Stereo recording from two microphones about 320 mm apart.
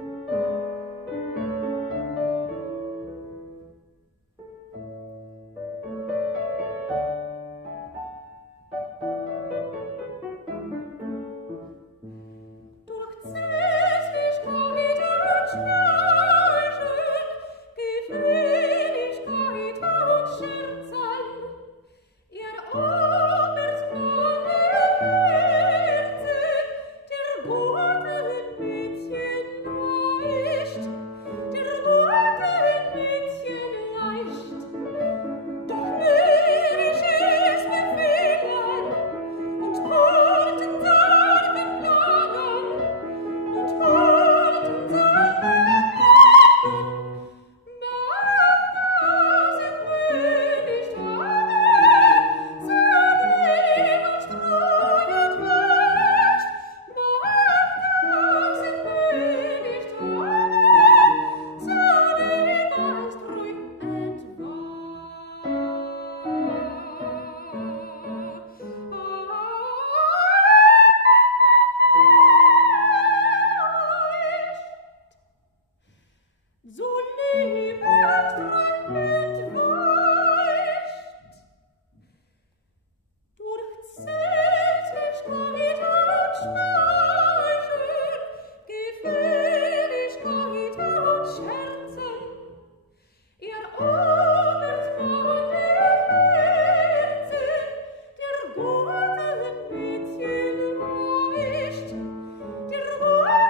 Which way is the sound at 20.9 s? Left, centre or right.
Left.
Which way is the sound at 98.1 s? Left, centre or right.
Left.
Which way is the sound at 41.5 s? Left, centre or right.
Left.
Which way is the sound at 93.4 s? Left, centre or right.
Left.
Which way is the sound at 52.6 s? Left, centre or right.
Left.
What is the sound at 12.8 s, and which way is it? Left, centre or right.
Music, left.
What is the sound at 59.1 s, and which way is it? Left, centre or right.
Music, left.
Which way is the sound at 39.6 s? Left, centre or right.
Left.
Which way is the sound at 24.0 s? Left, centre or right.
Left.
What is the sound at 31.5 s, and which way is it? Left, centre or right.
Opera, left.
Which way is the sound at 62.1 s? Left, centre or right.
Left.